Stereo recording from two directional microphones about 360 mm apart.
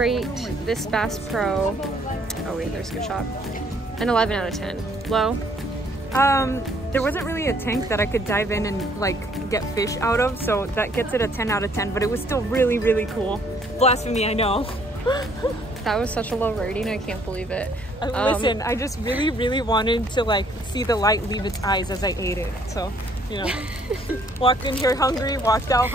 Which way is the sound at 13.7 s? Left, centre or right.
Centre.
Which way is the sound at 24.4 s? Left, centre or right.
Centre.